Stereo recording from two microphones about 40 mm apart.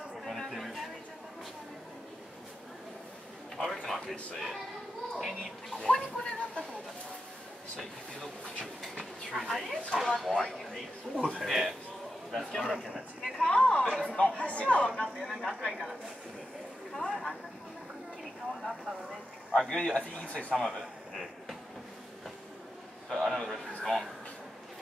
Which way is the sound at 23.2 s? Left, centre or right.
Centre.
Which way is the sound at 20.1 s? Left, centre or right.
Left.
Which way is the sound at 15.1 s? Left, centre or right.
Centre.